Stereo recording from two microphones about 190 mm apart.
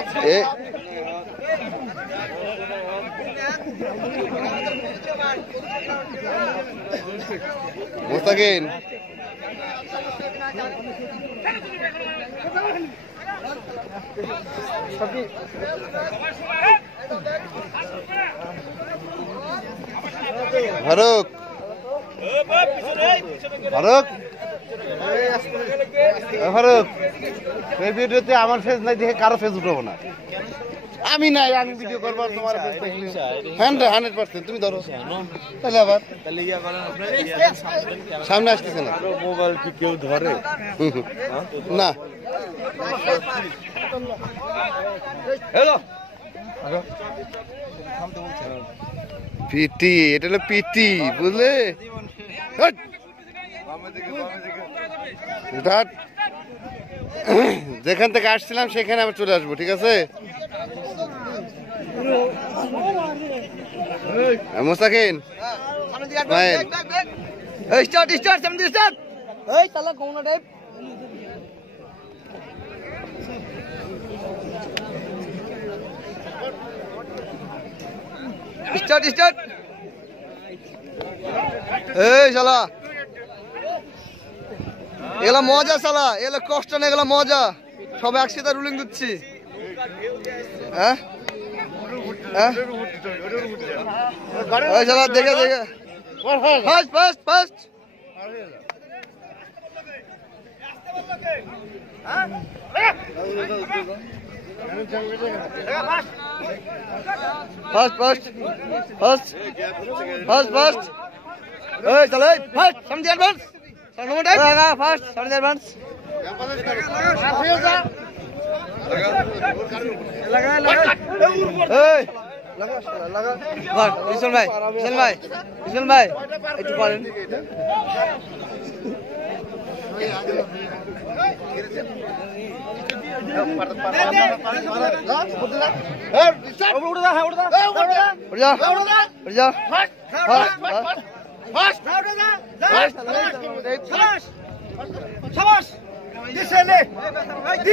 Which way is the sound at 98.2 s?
60° left (ahead or behind).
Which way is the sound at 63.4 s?
50° left (ahead or behind).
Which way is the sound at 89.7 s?
65° right (ahead or behind).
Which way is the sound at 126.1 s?
10° left (ahead or behind).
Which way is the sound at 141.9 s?
45° right (ahead or behind).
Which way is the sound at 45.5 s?
40° left (ahead or behind).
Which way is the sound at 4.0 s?
45° left (ahead or behind).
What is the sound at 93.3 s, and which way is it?
A man's voice, 50° left (ahead or behind).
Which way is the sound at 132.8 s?
5° right (ahead or behind).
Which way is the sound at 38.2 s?
5° left (ahead or behind).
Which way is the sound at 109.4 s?
35° left (ahead or behind).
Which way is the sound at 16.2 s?
50° left (ahead or behind).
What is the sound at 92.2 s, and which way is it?
A man's voice, centre (ahead or behind).